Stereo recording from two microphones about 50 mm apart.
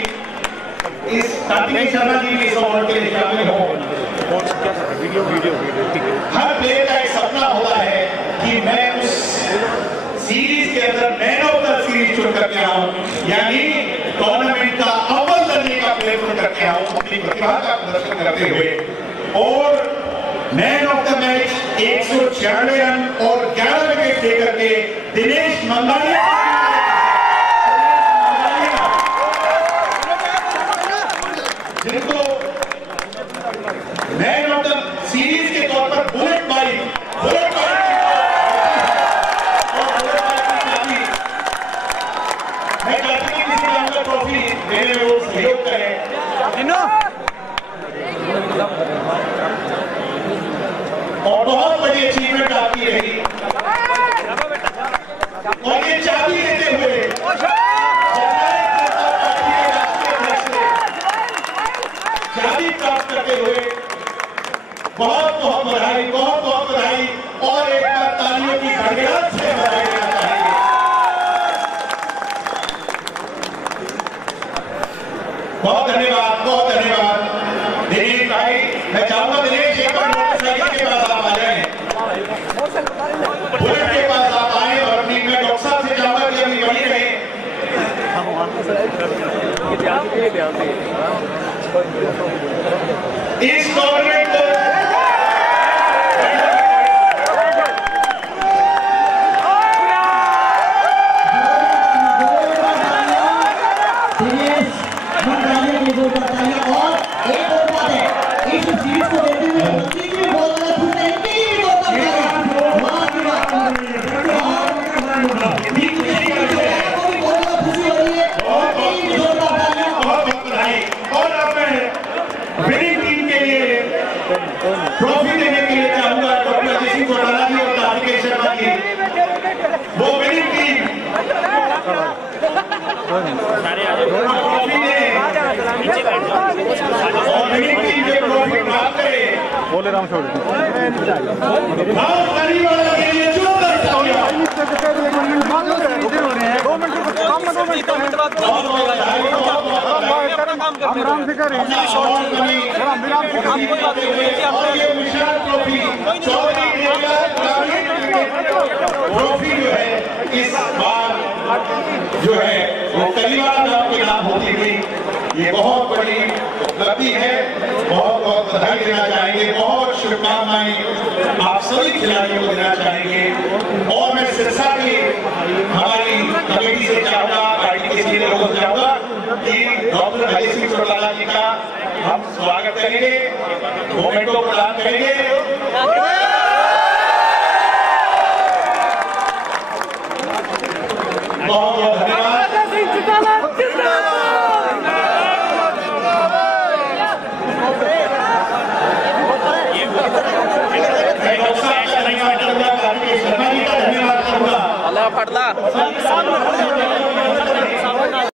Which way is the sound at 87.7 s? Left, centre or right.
Right.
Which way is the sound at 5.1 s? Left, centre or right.
Right.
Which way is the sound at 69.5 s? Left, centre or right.
Right.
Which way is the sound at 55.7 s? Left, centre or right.
Right.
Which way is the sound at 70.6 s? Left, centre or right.
Centre.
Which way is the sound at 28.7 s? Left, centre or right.
Centre.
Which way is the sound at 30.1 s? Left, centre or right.
Right.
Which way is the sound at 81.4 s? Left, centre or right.
Right.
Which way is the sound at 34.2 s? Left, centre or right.
Right.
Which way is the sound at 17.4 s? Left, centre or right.
Centre.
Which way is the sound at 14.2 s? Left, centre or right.
Centre.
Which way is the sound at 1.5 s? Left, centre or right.
Centre.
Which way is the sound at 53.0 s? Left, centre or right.
Right.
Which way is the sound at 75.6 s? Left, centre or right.
Right.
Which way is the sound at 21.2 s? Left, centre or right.
Centre.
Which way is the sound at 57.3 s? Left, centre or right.
Right.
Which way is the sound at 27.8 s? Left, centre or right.
Right.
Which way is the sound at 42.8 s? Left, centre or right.
Right.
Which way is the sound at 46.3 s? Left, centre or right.
Right.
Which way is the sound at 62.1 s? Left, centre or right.
Right.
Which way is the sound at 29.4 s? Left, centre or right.
Right.